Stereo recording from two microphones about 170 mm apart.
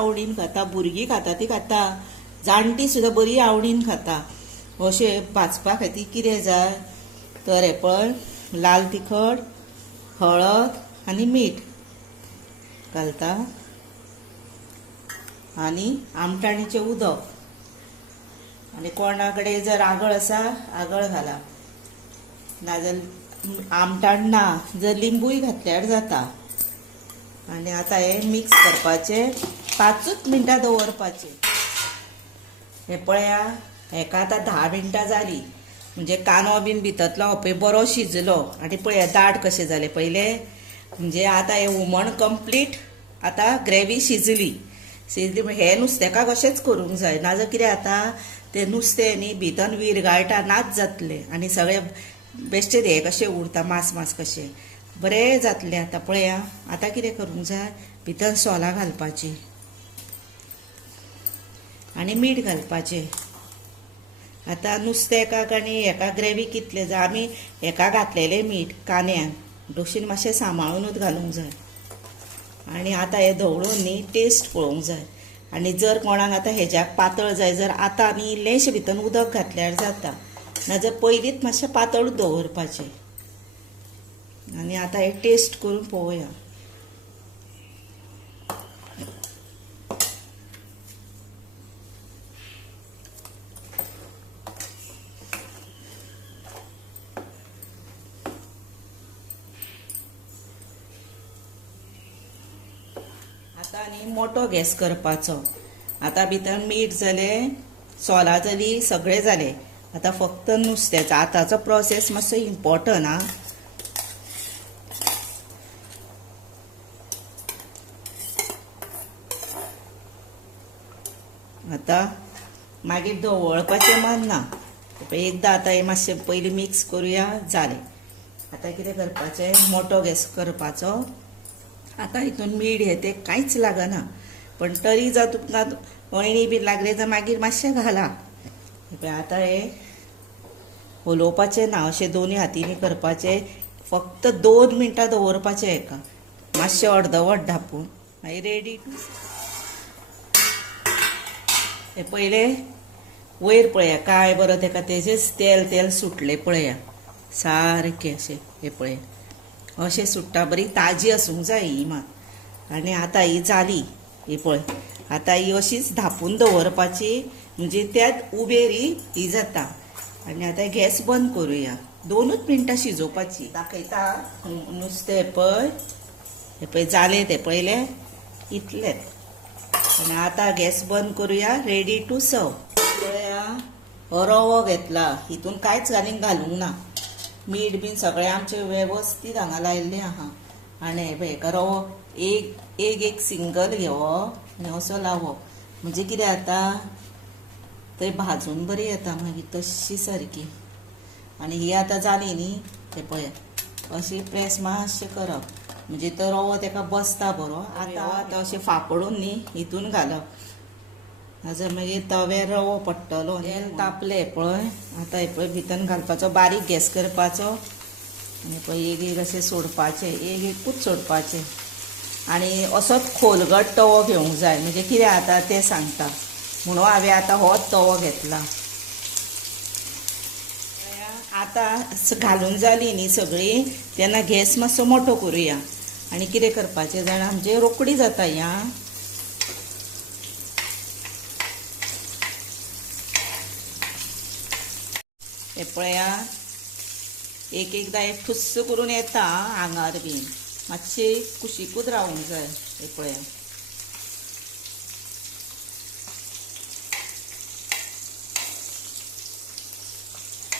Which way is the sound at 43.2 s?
55° right (ahead or behind).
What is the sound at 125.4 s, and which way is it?
Speech, 65° right (ahead or behind).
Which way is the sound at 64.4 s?
55° right (ahead or behind).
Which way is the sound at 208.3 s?
55° right (ahead or behind).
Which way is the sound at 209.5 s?
50° right (ahead or behind).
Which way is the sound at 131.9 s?
65° right (ahead or behind).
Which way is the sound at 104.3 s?
60° right (ahead or behind).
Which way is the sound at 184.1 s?
45° right (ahead or behind).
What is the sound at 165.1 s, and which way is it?
Speech, 50° right (ahead or behind).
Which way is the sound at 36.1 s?
65° right (ahead or behind).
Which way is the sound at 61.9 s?
60° right (ahead or behind).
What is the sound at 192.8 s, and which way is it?
A woman's voice, 35° right (ahead or behind).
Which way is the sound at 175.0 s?
65° right (ahead or behind).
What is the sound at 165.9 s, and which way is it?
Speech, 50° right (ahead or behind).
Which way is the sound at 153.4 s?
80° right.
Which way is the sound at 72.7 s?
50° right (ahead or behind).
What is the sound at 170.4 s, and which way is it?
Speech, 55° right (ahead or behind).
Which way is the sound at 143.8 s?
60° right (ahead or behind).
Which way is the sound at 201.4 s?
35° right (ahead or behind).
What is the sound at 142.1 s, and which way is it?
Speech, 60° right (ahead or behind).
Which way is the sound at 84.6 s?
50° right (ahead or behind).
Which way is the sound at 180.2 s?
50° right (ahead or behind).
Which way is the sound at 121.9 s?
65° right (ahead or behind).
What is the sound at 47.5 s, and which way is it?
A woman's voice, 55° right (ahead or behind).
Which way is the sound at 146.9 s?
65° right (ahead or behind).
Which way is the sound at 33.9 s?
65° right (ahead or behind).